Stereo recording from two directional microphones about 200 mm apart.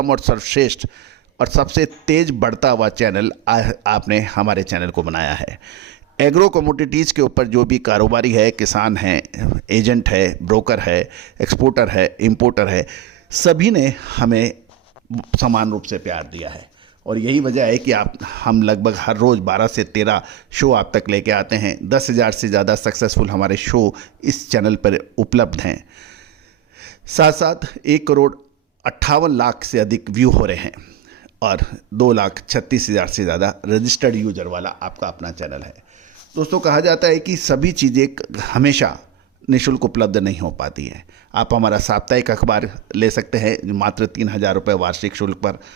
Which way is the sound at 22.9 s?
55° right (ahead or behind).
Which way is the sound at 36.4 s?
55° right (ahead or behind).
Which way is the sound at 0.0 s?
50° right (ahead or behind).